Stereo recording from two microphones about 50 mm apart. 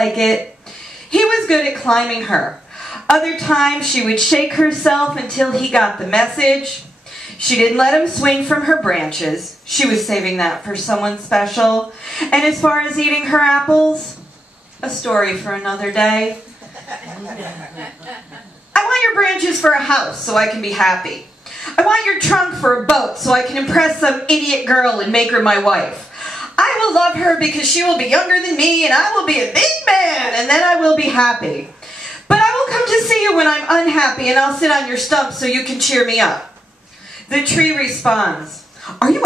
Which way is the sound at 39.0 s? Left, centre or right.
Left.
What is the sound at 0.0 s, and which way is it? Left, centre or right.
A woman's voice, centre.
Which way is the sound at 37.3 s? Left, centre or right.
Centre.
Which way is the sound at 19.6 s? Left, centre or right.
Centre.